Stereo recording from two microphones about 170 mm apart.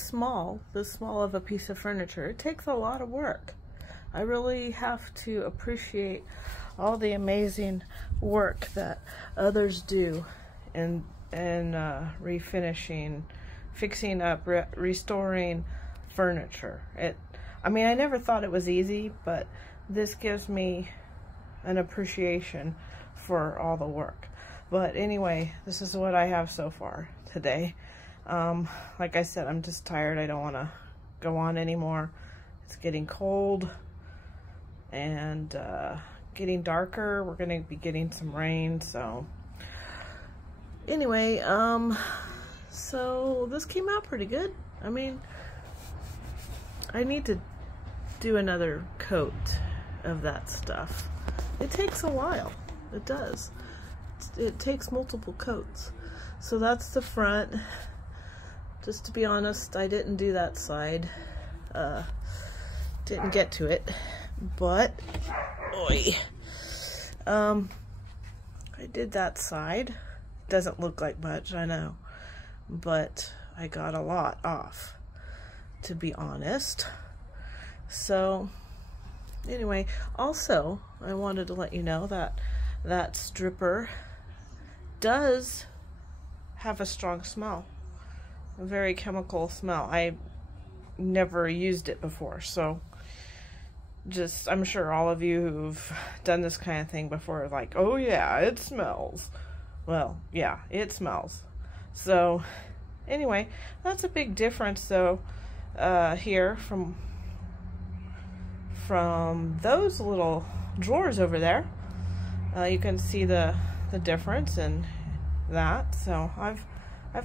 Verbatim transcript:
small, this small of a piece of furniture, it takes a lot of work. I really have to appreciate all the amazing work that others do in, in uh, refinishing, fixing up, re restoring furniture. It, I mean, I never thought it was easy, but this gives me an appreciation for all the work. But anyway, this is what I have so far today. Um, like I said, I'm just tired. I don't want to go on anymore. It's getting cold and uh, getting darker. We're going to be getting some rain. So anyway, um, so this came out pretty good. I mean, I need to do another coat of that stuff. It takes a while. It does. It takes multiple coats. So that's the front. Just to be honest, I didn't do that side. Uh, didn't get to it, but oy, um, I did that side. It doesn't look like much, I know, but I got a lot off, to be honest. So anyway, also I wanted to let you know that that stripper does have a strong smell. A very chemical smell. I never used it before, so just, I'm sure all of you who've done this kind of thing before are like, oh yeah, it smells. Well, yeah, it smells. So anyway, that's a big difference though uh, here from from those little drawers over there. Uh, you can see the the difference in that. So I've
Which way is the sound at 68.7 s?
15° left (ahead or behind).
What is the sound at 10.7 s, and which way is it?
Speech, 10° left (ahead or behind).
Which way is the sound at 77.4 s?
15° left (ahead or behind).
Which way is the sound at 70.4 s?
15° left (ahead or behind).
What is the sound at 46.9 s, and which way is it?
Speech, 10° left (ahead or behind).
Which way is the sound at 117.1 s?
15° left (ahead or behind).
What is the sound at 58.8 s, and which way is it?
A woman's voice, 15° left (ahead or behind).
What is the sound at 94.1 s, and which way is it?
Speech, 10° left (ahead or behind).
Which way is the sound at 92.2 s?
Centre (ahead or behind).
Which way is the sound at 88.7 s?
5° left (ahead or behind).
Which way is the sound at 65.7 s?
35° left (ahead or behind).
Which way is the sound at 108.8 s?
10° left (ahead or behind).